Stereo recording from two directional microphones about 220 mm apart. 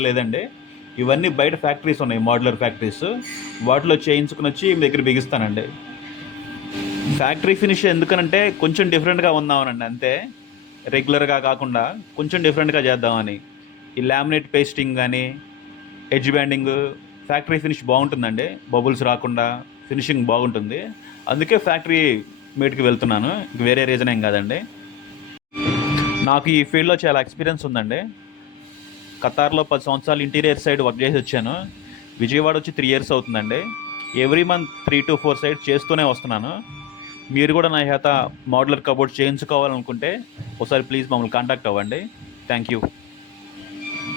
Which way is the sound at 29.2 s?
40° left (ahead or behind).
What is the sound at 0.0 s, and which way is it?
A man's voice, 30° left (ahead or behind).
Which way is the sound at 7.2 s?
35° left (ahead or behind).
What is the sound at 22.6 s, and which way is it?
Speech, 40° left (ahead or behind).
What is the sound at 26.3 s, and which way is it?
Speech, 40° left (ahead or behind).